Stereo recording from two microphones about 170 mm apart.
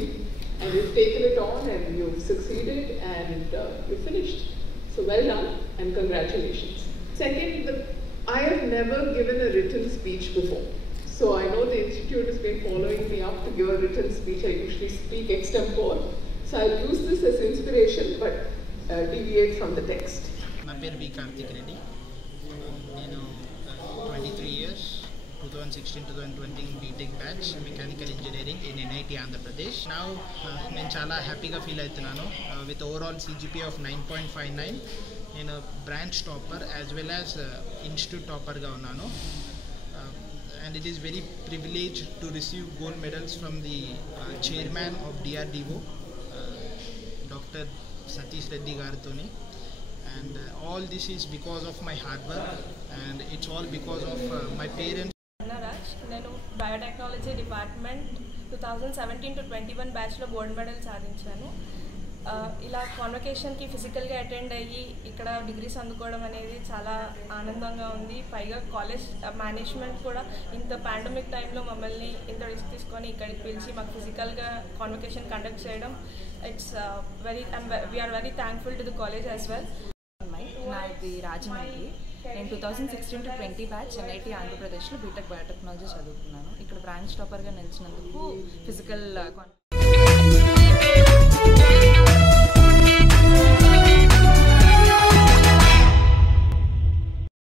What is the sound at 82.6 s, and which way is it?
A woman's voice, 5° right (ahead or behind).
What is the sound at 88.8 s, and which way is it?
Music, 5° right (ahead or behind).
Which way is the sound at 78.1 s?
40° right (ahead or behind).